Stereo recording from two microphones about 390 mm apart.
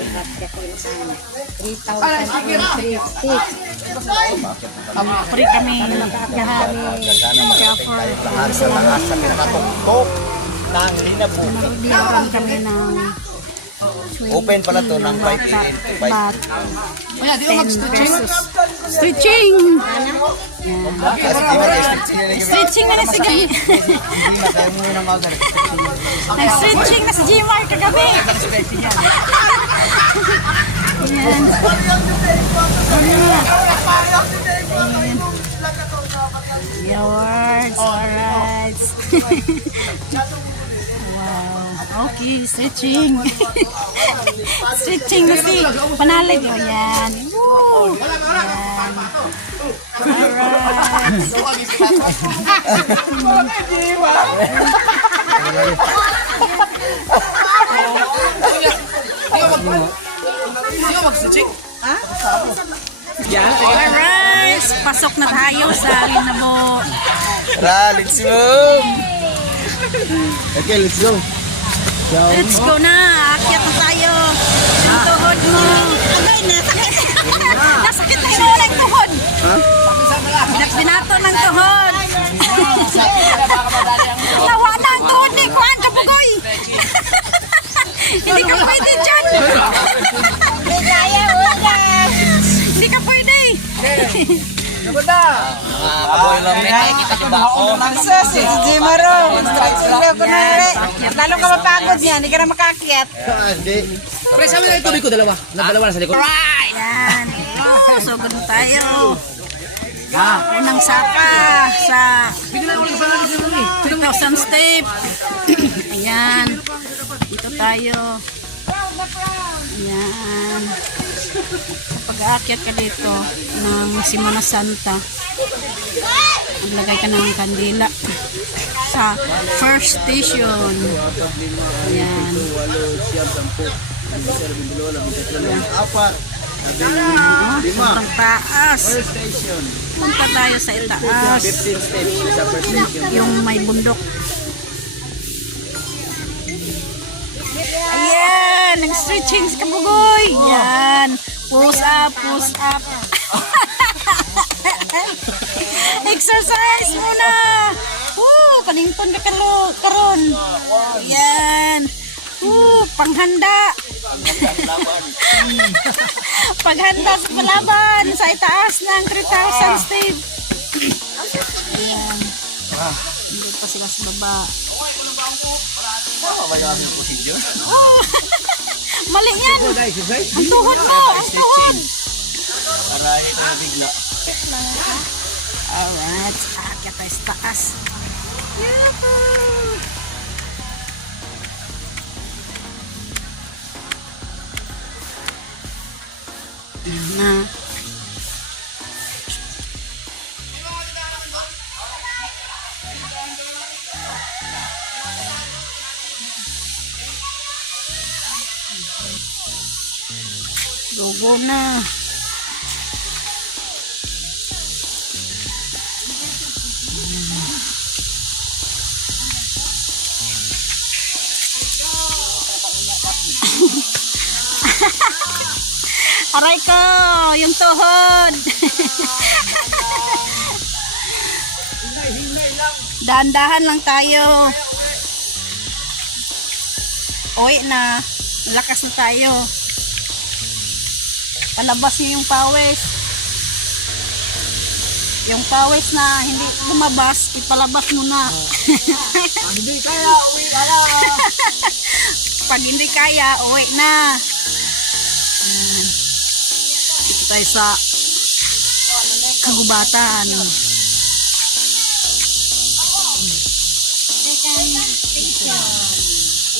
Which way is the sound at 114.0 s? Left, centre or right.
Left.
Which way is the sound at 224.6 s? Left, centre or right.
Left.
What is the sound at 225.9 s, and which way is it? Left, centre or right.
Speech, left.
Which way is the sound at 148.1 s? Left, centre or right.
Left.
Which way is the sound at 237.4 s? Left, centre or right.
Left.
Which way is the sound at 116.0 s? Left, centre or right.
Left.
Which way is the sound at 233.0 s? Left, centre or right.
Left.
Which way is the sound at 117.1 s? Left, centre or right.
Left.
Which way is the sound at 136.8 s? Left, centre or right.
Left.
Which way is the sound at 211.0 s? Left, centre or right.
Left.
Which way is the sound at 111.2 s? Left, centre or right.
Left.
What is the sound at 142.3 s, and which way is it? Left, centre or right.
Speech, left.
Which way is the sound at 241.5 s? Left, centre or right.
Left.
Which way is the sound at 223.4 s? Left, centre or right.
Left.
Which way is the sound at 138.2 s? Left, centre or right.
Left.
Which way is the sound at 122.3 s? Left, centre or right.
Left.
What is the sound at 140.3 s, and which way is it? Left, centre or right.
Speech, left.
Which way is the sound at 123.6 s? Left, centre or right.
Left.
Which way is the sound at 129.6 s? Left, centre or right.
Left.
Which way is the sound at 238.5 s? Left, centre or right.
Left.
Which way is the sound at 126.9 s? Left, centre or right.
Left.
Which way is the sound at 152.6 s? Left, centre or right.
Left.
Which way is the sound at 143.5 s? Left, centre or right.
Left.